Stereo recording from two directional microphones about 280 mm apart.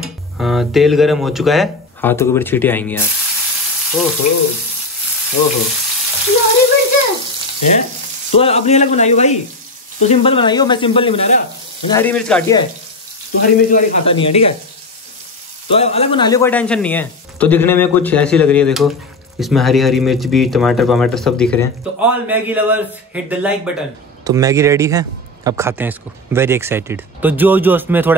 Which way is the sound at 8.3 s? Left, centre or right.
Left.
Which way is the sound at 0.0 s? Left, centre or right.
Centre.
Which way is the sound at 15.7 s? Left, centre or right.
Left.